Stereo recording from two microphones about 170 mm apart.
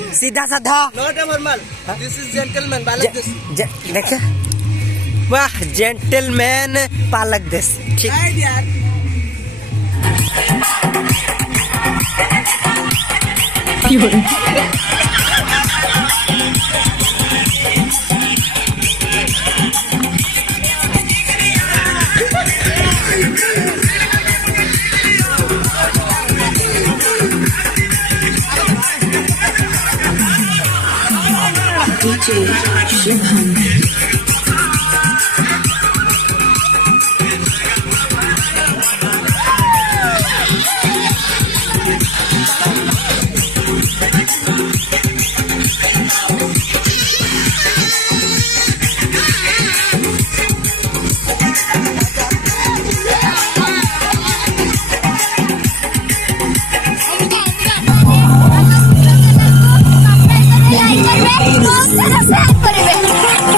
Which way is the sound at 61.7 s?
20° left (ahead or behind).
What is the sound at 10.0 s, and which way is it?
Music, 30° left (ahead or behind).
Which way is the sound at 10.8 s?
15° left (ahead or behind).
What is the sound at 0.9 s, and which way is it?
Music, 90° left.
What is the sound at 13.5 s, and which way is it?
Music, 5° left (ahead or behind).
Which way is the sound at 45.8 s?
30° right (ahead or behind).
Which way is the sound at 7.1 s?
15° left (ahead or behind).